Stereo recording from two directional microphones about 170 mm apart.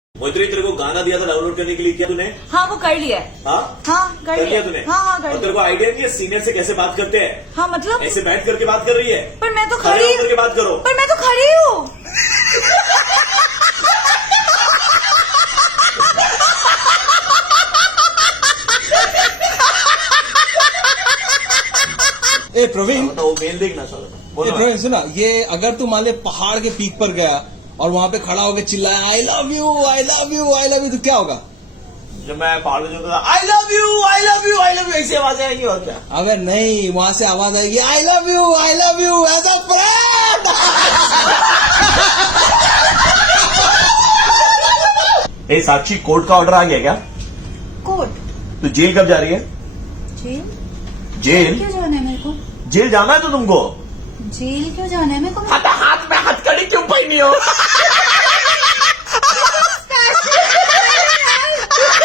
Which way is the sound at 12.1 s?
15° left (ahead or behind).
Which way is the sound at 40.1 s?
25° right (ahead or behind).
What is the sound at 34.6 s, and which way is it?
A man's voice, 20° right (ahead or behind).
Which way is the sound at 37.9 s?
50° right (ahead or behind).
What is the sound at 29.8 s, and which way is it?
Child singing, 30° right (ahead or behind).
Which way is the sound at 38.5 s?
30° right (ahead or behind).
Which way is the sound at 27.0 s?
30° right (ahead or behind).